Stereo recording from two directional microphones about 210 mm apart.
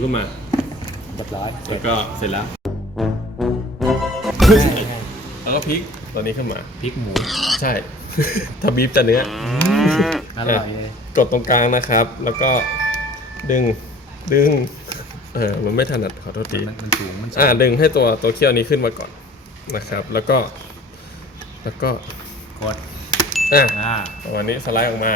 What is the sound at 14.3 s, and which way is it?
Speech, 45° left (ahead or behind).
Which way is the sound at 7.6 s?
45° left (ahead or behind).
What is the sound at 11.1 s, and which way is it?
Speech, 40° left (ahead or behind).